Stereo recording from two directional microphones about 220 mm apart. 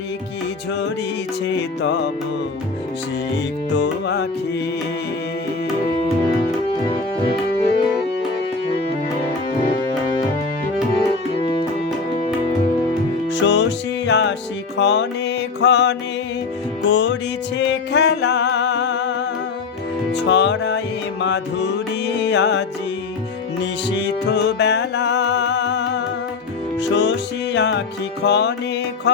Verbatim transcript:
কি ঝরিছে তব সিক্ত আখি, শশী আসি ক্ষণে ক্ষণে করিছে খেলা, ছড়ায়ে মাধুরী আজি নিশীথ বেলা। শশী আখি ক্ষণে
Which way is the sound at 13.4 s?
55° left (ahead or behind).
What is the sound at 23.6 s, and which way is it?
Music, 50° left (ahead or behind).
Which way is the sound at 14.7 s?
50° left (ahead or behind).